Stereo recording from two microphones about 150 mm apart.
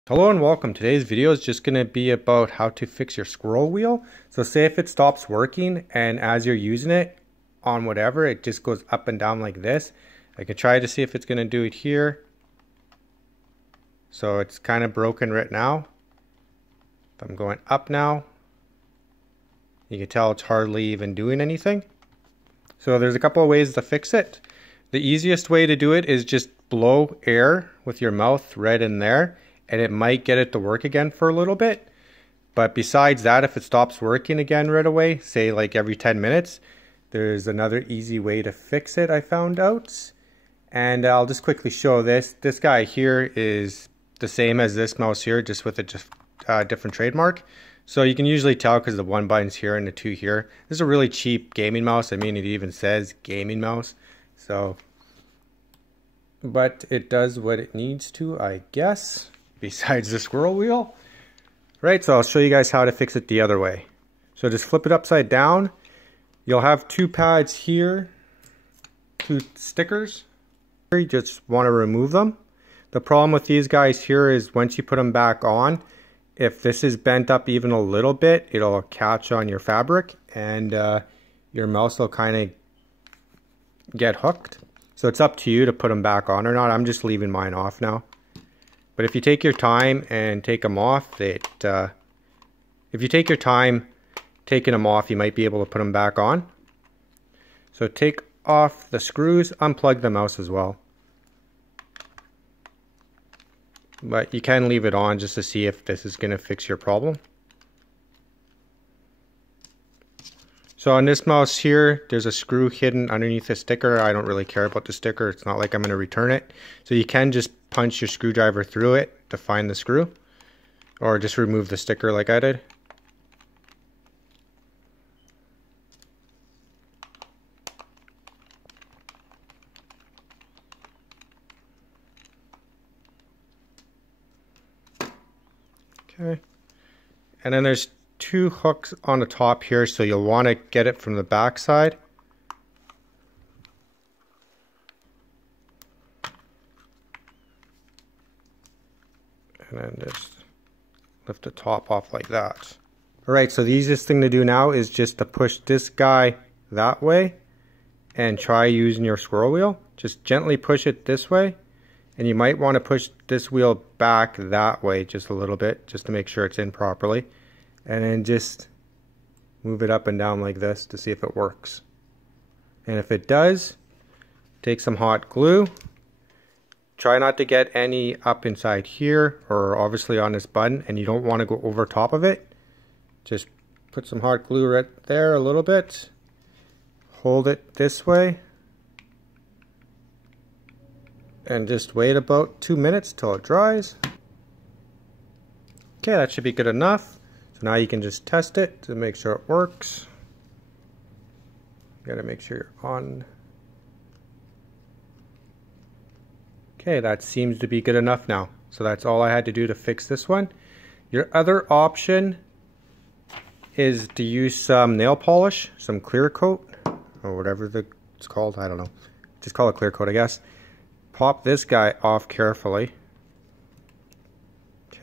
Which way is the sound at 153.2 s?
20° right (ahead or behind).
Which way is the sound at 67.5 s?
35° right (ahead or behind).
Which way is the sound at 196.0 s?
15° right (ahead or behind).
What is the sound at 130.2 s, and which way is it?
Typing, 15° right (ahead or behind).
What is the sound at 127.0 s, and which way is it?
Computer keyboard, 20° right (ahead or behind).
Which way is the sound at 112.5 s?
5° left (ahead or behind).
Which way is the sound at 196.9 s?
20° right (ahead or behind).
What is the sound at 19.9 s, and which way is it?
Speech, 5° right (ahead or behind).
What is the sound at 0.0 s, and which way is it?
Speech, 10° right (ahead or behind).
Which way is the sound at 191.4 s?
25° right (ahead or behind).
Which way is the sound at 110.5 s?
10° right (ahead or behind).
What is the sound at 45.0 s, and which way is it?
Speech, centre (ahead or behind).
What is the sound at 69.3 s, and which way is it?
Speech, 20° right (ahead or behind).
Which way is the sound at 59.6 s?
Centre (ahead or behind).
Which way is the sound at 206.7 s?
10° right (ahead or behind).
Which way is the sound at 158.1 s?
10° right (ahead or behind).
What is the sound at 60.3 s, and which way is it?
Speech, 20° left (ahead or behind).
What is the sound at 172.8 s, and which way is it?
Speech, 20° right (ahead or behind).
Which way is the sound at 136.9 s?
Centre (ahead or behind).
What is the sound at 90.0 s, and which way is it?
Speech, 10° right (ahead or behind).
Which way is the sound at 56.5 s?
30° right (ahead or behind).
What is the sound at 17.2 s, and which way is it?
Speech, 5° right (ahead or behind).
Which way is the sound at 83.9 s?
10° right (ahead or behind).